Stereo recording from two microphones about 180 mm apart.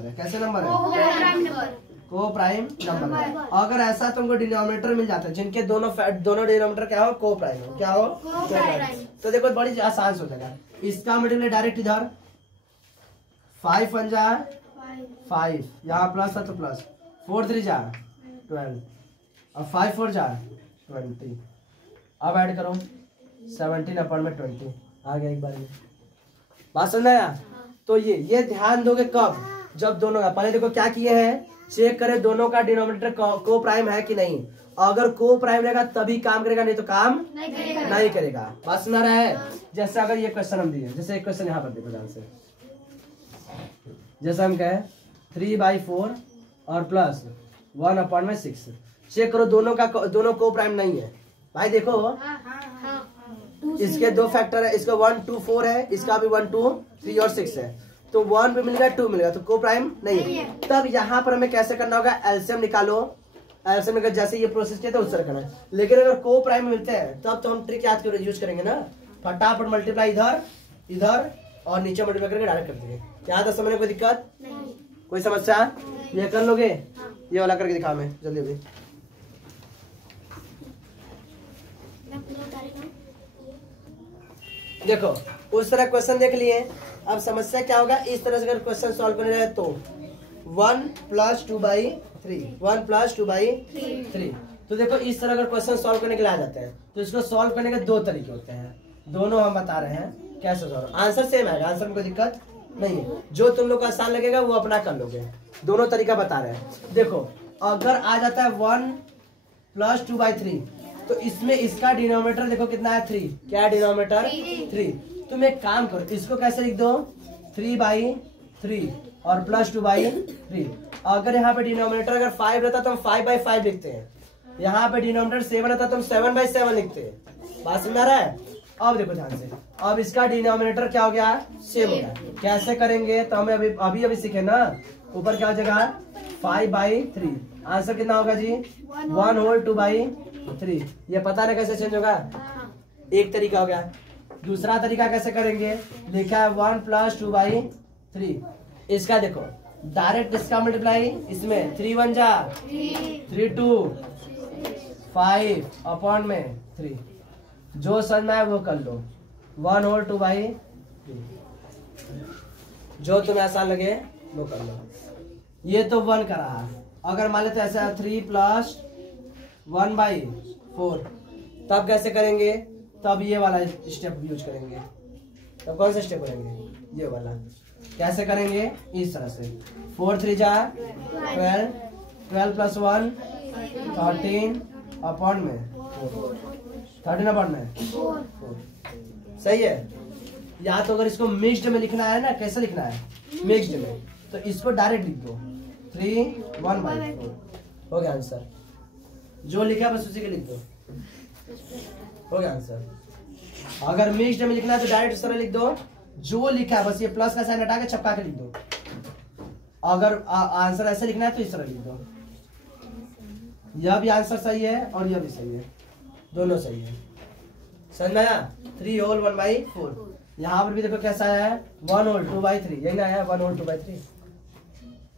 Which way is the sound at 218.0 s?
45° left (ahead or behind).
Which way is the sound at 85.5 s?
35° left (ahead or behind).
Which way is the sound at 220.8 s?
25° left (ahead or behind).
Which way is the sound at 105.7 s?
20° left (ahead or behind).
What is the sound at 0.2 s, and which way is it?
A man's voice, 30° left (ahead or behind).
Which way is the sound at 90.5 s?
40° left (ahead or behind).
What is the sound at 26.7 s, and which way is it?
Speech, 25° left (ahead or behind).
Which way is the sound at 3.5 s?
25° left (ahead or behind).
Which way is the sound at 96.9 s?
30° left (ahead or behind).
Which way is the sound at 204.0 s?
35° left (ahead or behind).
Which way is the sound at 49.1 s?
Centre (ahead or behind).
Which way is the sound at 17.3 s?
30° left (ahead or behind).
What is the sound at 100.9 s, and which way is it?
Speech, 35° left (ahead or behind).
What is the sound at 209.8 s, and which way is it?
Speech, 30° left (ahead or behind).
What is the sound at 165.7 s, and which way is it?
A man's voice, 30° left (ahead or behind).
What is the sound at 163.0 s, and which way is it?
Speech, 40° left (ahead or behind).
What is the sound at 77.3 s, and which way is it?
A man's voice, 5° left (ahead or behind).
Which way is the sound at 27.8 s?
10° right (ahead or behind).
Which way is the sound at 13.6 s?
25° left (ahead or behind).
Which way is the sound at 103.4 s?
40° left (ahead or behind).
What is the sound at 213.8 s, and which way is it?
Speech, 35° left (ahead or behind).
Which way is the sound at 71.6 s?
45° left (ahead or behind).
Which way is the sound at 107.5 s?
20° left (ahead or behind).